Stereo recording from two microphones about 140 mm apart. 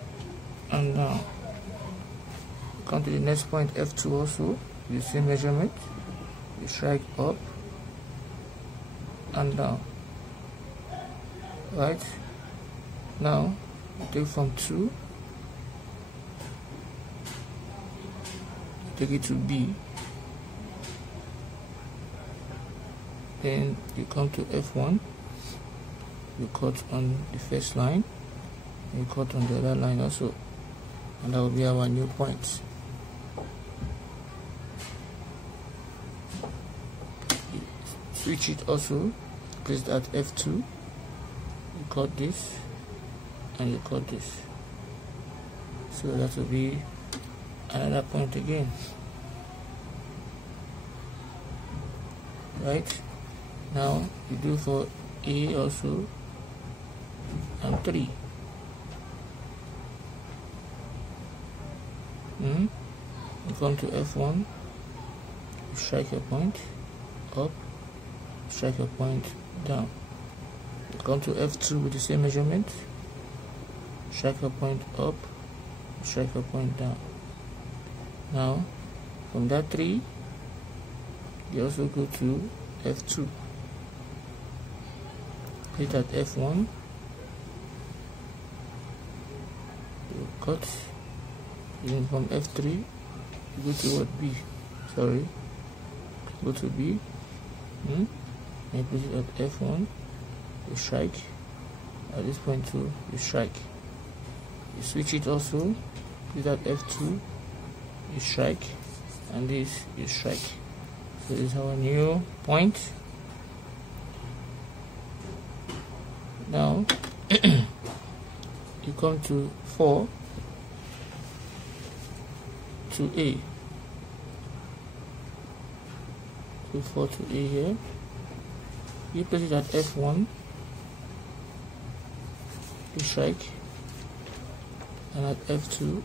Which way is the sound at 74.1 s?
40° right (ahead or behind).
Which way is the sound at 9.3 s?
35° right (ahead or behind).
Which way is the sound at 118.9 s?
45° right (ahead or behind).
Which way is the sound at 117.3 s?
40° right (ahead or behind).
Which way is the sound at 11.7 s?
30° right (ahead or behind).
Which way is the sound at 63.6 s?
40° right (ahead or behind).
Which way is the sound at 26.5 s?
45° right (ahead or behind).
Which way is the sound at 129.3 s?
40° right (ahead or behind).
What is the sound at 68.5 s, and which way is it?
Speech, 35° right (ahead or behind).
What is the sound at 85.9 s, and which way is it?
Speech, 40° right (ahead or behind).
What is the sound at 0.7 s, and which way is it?
Speech, 55° right (ahead or behind).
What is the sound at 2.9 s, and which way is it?
Speech, 35° right (ahead or behind).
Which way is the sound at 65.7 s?
40° right (ahead or behind).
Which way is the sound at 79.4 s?
35° right (ahead or behind).